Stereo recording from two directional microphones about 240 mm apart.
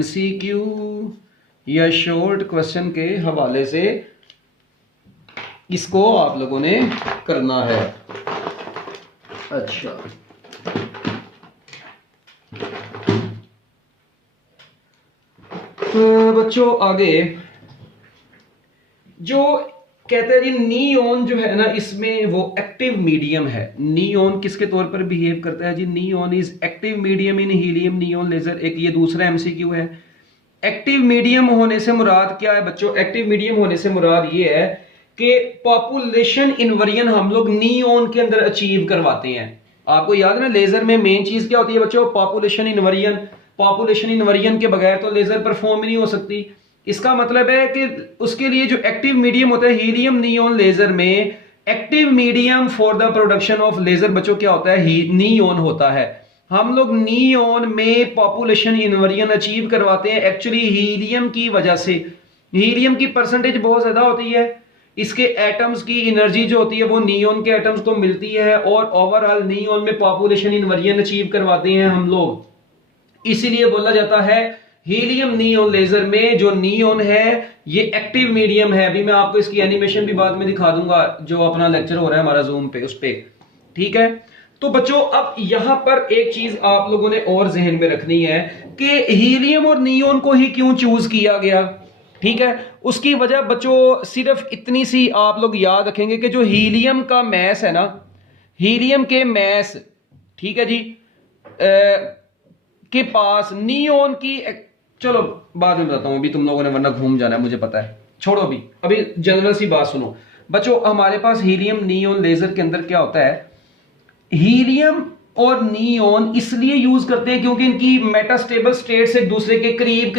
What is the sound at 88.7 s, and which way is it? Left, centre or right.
Speech, left.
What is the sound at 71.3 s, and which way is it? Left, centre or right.
Speech, left.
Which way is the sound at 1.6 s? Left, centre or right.
Left.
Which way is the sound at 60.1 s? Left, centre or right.
Left.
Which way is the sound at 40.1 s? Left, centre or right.
Left.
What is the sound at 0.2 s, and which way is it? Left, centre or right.
Music, left.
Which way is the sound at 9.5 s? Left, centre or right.
Centre.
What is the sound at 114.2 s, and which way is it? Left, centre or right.
Speech, left.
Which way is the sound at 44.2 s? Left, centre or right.
Left.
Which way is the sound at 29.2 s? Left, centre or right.
Left.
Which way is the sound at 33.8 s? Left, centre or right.
Left.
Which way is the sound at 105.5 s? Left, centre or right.
Left.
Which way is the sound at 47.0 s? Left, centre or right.
Left.